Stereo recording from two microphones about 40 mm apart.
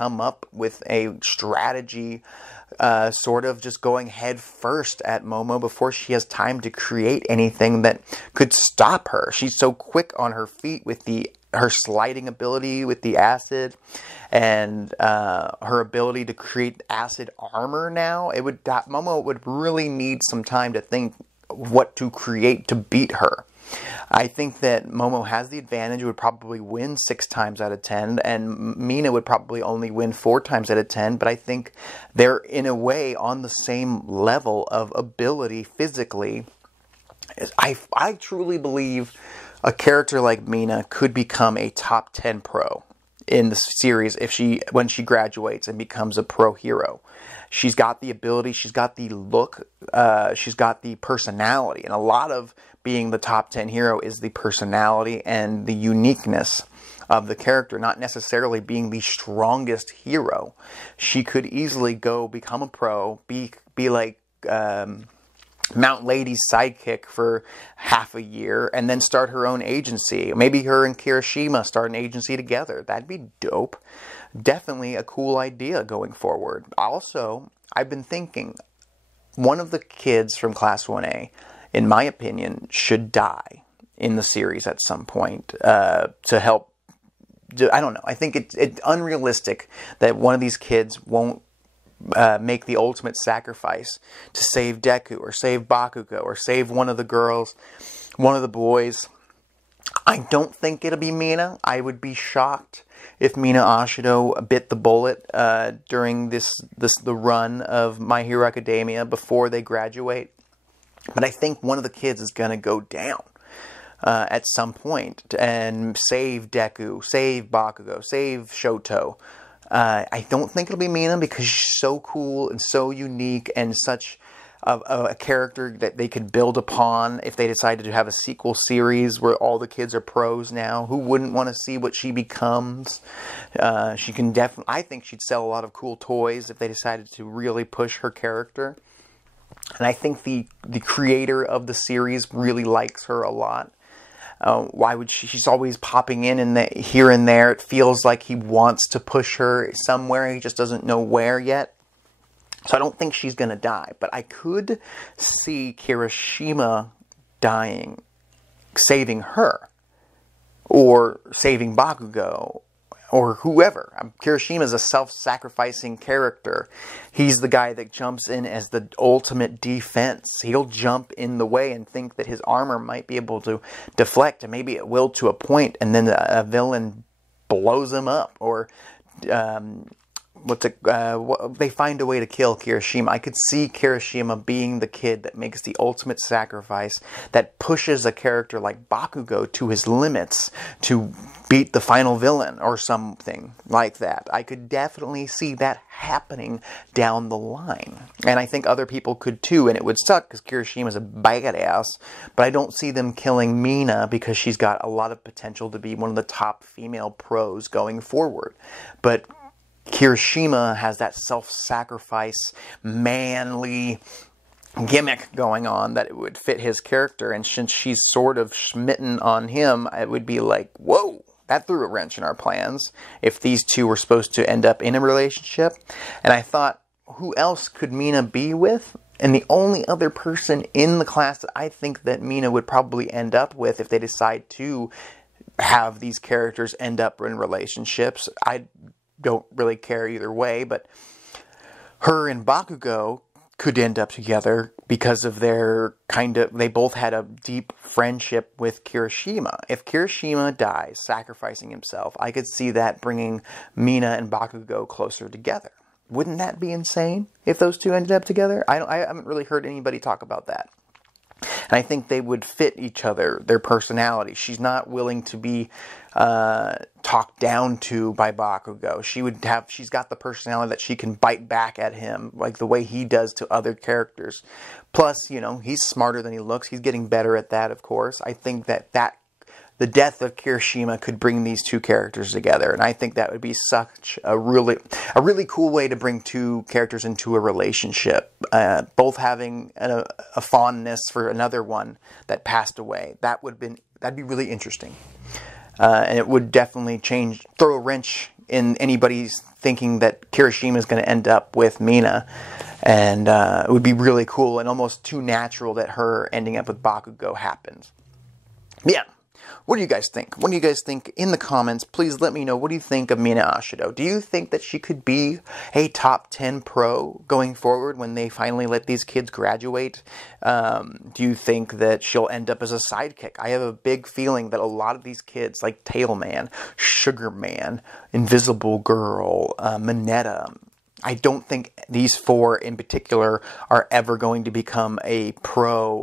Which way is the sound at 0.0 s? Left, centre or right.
Left.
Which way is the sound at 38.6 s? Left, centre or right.
Right.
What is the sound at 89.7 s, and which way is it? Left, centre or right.
Speech, left.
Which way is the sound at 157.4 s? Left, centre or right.
Left.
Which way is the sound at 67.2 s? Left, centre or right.
Left.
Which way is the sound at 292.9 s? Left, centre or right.
Centre.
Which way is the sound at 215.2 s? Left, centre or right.
Left.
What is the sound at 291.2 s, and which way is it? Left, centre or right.
Speech, left.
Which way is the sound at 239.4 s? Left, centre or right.
Centre.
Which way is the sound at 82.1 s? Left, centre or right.
Left.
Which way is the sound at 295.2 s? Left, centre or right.
Left.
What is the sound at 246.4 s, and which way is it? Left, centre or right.
Speech, left.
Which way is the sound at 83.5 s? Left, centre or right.
Left.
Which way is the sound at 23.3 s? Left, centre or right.
Left.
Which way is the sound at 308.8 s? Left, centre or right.
Left.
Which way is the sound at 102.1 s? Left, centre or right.
Left.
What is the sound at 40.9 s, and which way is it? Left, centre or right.
Speech, left.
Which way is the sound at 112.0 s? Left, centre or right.
Left.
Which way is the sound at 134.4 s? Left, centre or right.
Left.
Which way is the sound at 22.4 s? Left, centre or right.
Left.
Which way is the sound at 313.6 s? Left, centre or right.
Left.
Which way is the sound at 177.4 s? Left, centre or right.
Left.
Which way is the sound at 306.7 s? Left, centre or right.
Left.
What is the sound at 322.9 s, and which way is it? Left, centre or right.
Speech, left.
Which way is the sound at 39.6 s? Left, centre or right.
Centre.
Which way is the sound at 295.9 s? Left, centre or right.
Left.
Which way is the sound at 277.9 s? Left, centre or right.
Left.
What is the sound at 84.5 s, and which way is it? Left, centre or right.
Speech, left.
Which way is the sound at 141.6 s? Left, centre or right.
Left.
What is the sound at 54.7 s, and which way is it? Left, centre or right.
Speech, left.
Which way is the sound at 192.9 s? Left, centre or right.
Centre.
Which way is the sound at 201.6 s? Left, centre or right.
Left.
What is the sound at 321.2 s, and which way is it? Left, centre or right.
Speech, left.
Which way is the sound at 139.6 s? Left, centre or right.
Left.